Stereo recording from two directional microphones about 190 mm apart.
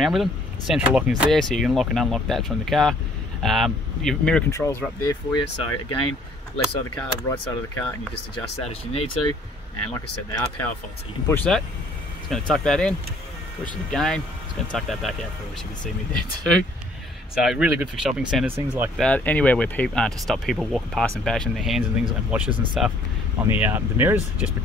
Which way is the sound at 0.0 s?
Centre (ahead or behind).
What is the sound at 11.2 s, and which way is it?
Speech, 10° left (ahead or behind).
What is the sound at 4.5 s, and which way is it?
Speech, 15° left (ahead or behind).